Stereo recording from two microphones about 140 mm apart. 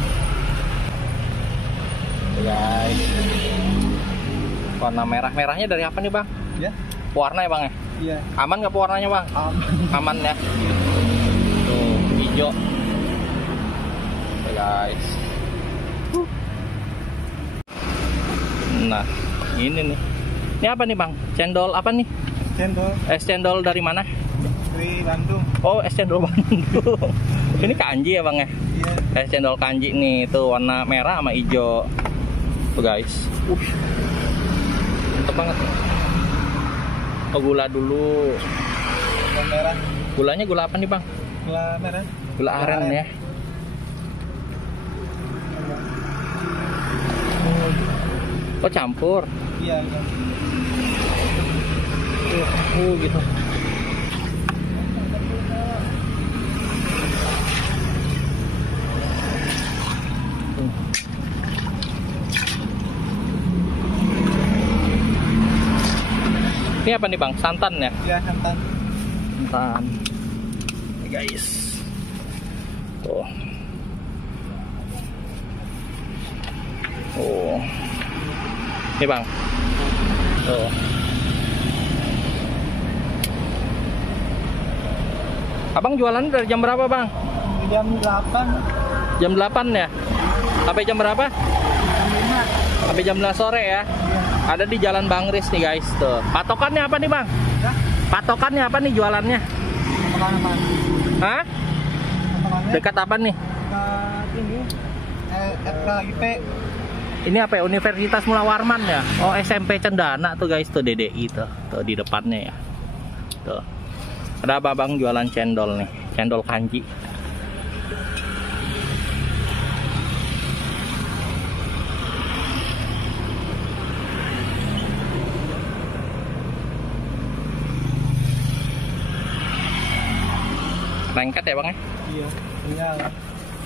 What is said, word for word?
Guys, warna merah-merahnya dari apa nih bang? Ya. Warna ya bang ya? Iya. Aman nggak pewarnanya bang? Aman. Aman ya. Tuh hijau. Oke guys. Nah ini nih. Ini apa nih bang? Cendol apa nih? Cendol. Es cendol dari mana? Dari Bandung. Oh es cendol Bandung. Ini kanji ya bang ya? Iya. Es cendol kanji nih. Tuh warna merah sama hijau. Tuh guys, uh, mantap banget. Oh gula dulu. Gula merah. Gulanya gula apa nih bang? Gula merah. Gula aren, aren ya. Oh campur. Iya. Uh, uh gitu. Ini apa nih bang? Santan ya? Iya santan. Santan. Ini guys. Tuh. Oh. Ini bang. Tuh. Abang jualan dari jam berapa bang? Jam delapan. Jam delapan ya? Sampai jam berapa? Jam lima. Sampai jam lima sore ya? Ada di Jalan Bangris nih guys tuh. Patokannya apa nih bang? Ya? Patokannya apa nih jualannya? Patokan apa? Hah? Patokannya? Dekat apa nih? Dekat ini eh, F K I P. Ini apa ya? Universitas Mula Warman ya? Oh S M P Cendana tuh guys tuh D D I tuh. Tuh di depannya ya. Tuh. Ada apa bang jualan cendol nih? Cendol kanji. Lengket ya bang ya? Iya, kenyal.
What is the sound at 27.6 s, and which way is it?
Speech, 30° left (ahead or behind).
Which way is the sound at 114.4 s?
5° right (ahead or behind).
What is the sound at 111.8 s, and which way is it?
Speech, 10° right (ahead or behind).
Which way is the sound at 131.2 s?
20° left (ahead or behind).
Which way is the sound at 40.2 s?
40° left (ahead or behind).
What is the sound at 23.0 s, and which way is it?
Speech, 20° left (ahead or behind).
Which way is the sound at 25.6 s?
20° left (ahead or behind).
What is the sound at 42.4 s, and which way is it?
Speech, 35° left (ahead or behind).